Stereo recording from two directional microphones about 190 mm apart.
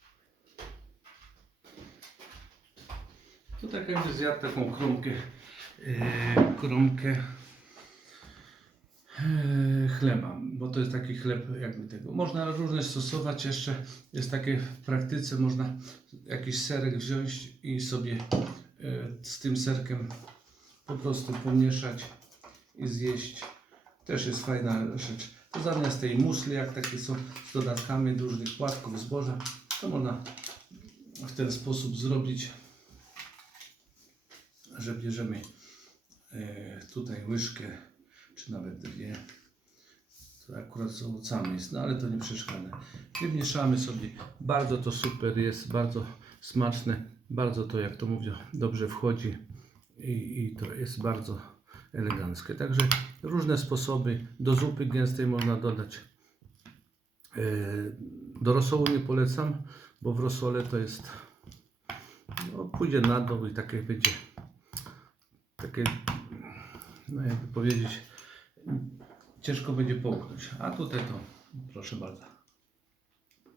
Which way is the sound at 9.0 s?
Centre (ahead or behind).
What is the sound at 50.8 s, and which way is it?
Speech, 15° right (ahead or behind).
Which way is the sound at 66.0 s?
10° right (ahead or behind).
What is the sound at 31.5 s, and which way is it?
Speech, 5° left (ahead or behind).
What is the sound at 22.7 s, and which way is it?
Speech, 5° right (ahead or behind).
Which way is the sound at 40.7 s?
Centre (ahead or behind).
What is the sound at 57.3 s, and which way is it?
Speech, 15° right (ahead or behind).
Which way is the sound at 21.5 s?
5° right (ahead or behind).